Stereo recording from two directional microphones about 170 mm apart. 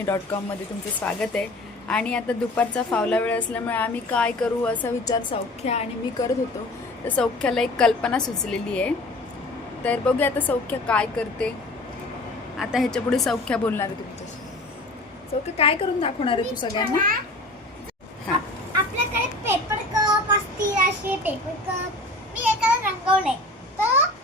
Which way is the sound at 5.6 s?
40° left (ahead or behind).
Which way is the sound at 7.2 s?
5° left (ahead or behind).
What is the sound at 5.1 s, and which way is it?
A woman's voice, 25° left (ahead or behind).